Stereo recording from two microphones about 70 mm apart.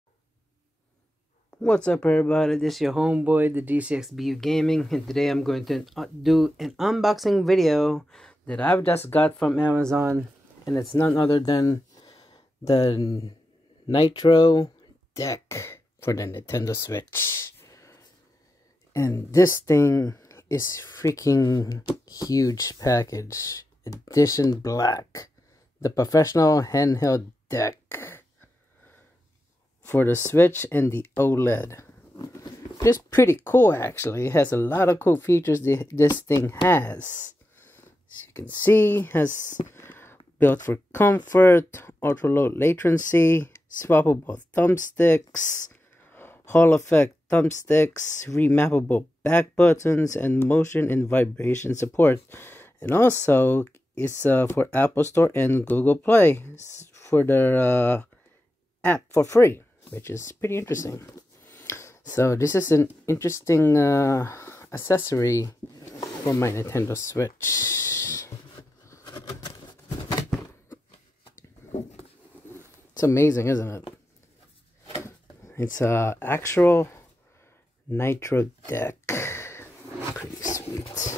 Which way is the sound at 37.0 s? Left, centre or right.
Left.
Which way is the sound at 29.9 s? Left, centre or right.
Left.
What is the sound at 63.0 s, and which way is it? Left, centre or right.
Speech, left.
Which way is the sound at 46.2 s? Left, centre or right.
Left.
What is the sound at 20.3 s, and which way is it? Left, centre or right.
Speech, left.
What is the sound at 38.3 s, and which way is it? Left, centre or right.
Speech, left.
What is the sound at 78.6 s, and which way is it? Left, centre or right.
Throat clearing, left.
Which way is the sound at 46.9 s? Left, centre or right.
Left.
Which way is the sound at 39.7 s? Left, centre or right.
Left.